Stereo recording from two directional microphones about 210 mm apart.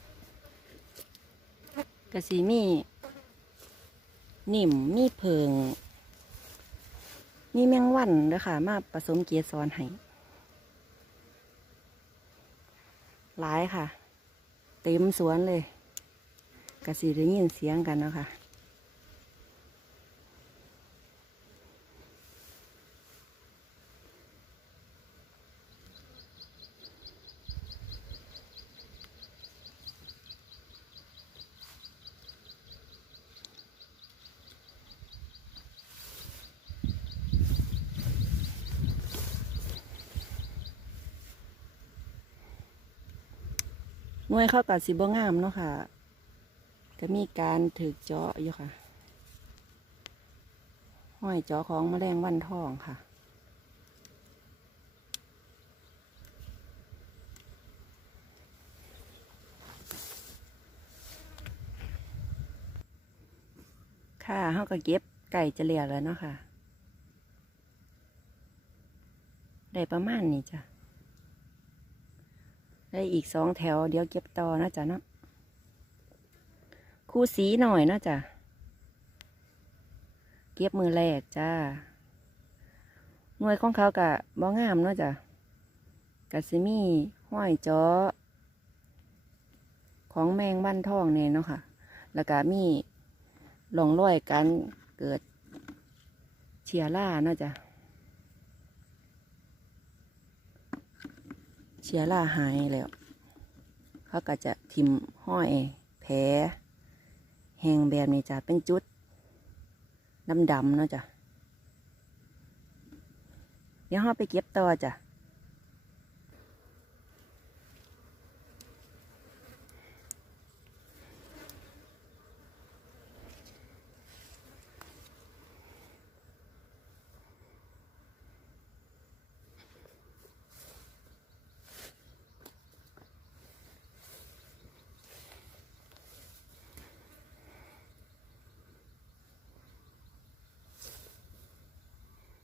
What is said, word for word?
กะสีมีนิ่มมีเพิงมีแมงวันเด้อค่ะมาผสมเกสรให้หลายค่ะเต็มสวนเลยกะสีได้ยินเสียงกันเนาะค่ะหน่วยเข้ากับสีบ่งามเนาะค่ะก็มีการถือเจาะอยู่ค่ะห้อยเจาะของแมลงวันทองค่ะค่ะเขาก็เก็บไก่จะเหลี่ยแล้วเนาะค่ะได้ประมาณนี้จ้ะได้อีกสองแถวเดี๋ยวเก็บต่อนะจ๊ะเนาะคู่สีหน่อยนะจ๊ะเก็บมือแรกจ้าหน่วยของเขากะบ่งามเนาะจ้ะกะซิมีห้อยจ้อของแมงวันทองเนี่ยเนาะค่ะแล้วก็มีหลงรอยกันเกิดเชียร่าเนาะจ้ะเชียร่าหายแล้วเขาก็จะทิ่มห้อยแผลแห้งแบบนี้จ้ะเป็นจุดดำๆเนาะจ้ะเดี๋ยวเราไปเก็บต่อจ้ะ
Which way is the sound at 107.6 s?
15° right (ahead or behind).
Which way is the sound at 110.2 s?
15° right (ahead or behind).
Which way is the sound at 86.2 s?
10° right (ahead or behind).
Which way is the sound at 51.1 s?
15° right (ahead or behind).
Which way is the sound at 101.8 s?
20° right (ahead or behind).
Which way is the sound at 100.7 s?
10° left (ahead or behind).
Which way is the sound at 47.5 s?
25° right (ahead or behind).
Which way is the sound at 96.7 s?
10° right (ahead or behind).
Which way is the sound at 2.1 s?
5° right (ahead or behind).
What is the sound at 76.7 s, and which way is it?
Speech, centre (ahead or behind).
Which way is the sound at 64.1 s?
5° right (ahead or behind).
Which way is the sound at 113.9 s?
10° right (ahead or behind).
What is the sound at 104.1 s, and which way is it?
Speech, 15° right (ahead or behind).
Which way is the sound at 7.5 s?
10° right (ahead or behind).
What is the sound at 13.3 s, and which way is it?
Speech, 5° right (ahead or behind).